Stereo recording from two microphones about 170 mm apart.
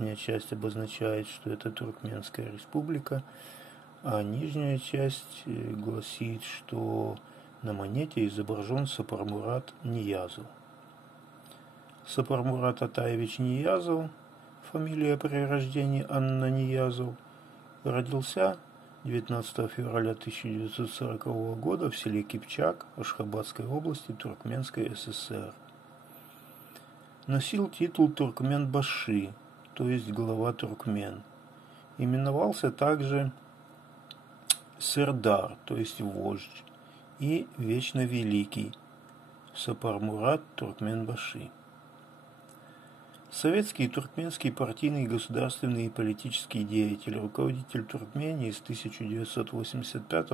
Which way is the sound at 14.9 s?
50° right (ahead or behind).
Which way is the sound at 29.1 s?
50° right (ahead or behind).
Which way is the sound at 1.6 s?
55° right (ahead or behind).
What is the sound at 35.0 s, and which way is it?
Speech, 45° right (ahead or behind).